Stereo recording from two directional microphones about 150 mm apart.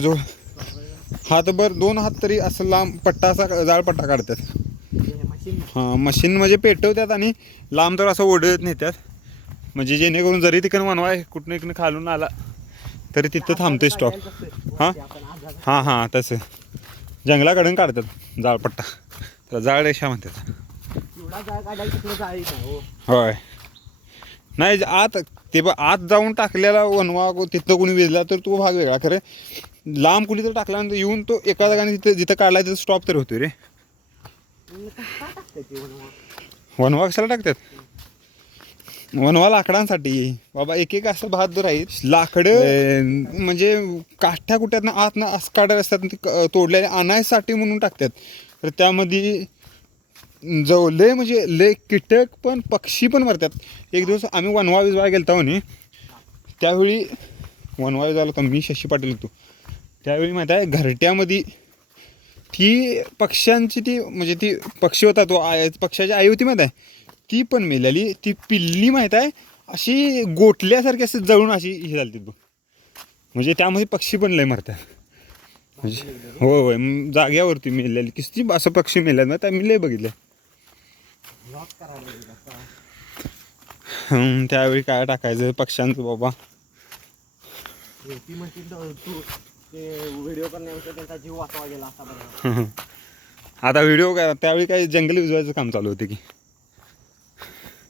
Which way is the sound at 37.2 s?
30° left (ahead or behind).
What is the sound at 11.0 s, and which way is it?
Speech, centre (ahead or behind).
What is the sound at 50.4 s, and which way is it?
A man's voice, 60° left (ahead or behind).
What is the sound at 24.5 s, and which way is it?
Speech, 40° left (ahead or behind).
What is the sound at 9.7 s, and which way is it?
Speech, 55° left (ahead or behind).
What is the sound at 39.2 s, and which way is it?
Speech, 70° left (ahead or behind).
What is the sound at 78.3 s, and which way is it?
Speech, 85° left.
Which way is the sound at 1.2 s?
65° left (ahead or behind).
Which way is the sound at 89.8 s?
Centre (ahead or behind).